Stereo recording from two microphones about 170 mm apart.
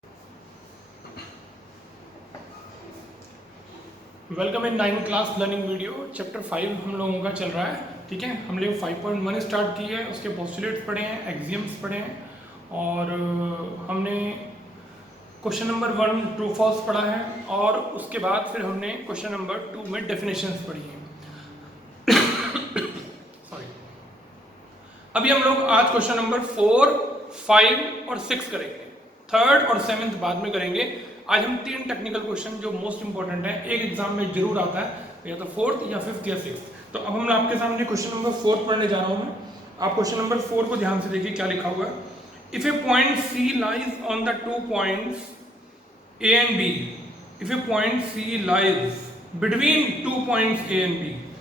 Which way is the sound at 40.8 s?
5° right (ahead or behind).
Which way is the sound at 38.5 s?
30° right (ahead or behind).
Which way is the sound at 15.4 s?
Centre (ahead or behind).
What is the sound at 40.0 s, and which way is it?
Speech, 20° right (ahead or behind).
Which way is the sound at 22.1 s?
Centre (ahead or behind).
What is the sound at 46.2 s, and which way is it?
A woman's voice, 5° right (ahead or behind).